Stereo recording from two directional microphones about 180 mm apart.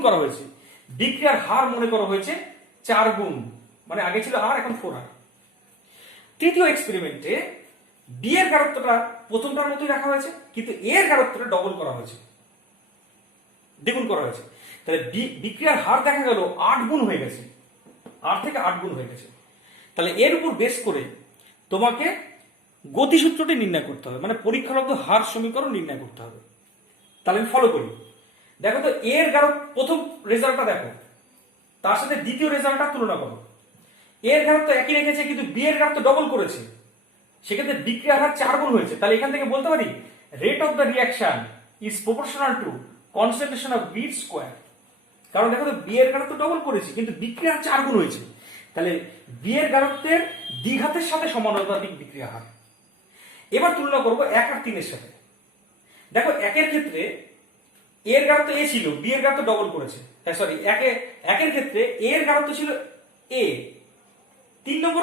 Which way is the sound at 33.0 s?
10° left (ahead or behind).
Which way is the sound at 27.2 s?
35° left (ahead or behind).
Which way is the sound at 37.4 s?
30° left (ahead or behind).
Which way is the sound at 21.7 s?
30° left (ahead or behind).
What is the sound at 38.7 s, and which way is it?
Speech, 10° left (ahead or behind).